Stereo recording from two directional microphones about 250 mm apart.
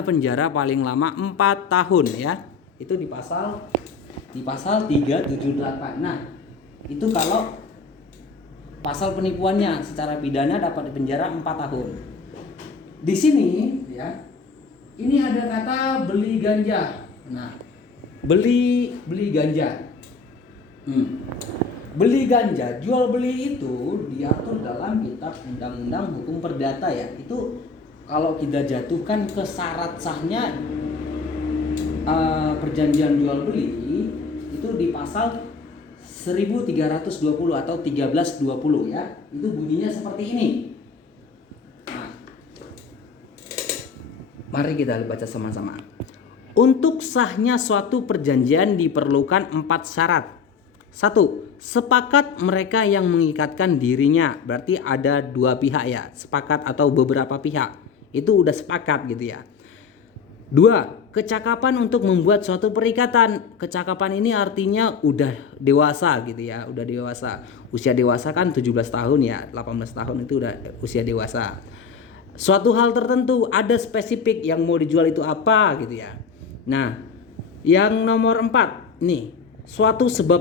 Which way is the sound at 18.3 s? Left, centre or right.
Left.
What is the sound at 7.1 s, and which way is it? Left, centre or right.
Speech, left.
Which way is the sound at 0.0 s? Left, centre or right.
Left.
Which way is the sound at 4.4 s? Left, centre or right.
Left.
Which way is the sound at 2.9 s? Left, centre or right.
Left.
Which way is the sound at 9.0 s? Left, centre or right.
Left.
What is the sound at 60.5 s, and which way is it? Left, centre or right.
Speech, left.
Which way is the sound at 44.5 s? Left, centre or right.
Left.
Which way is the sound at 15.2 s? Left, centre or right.
Left.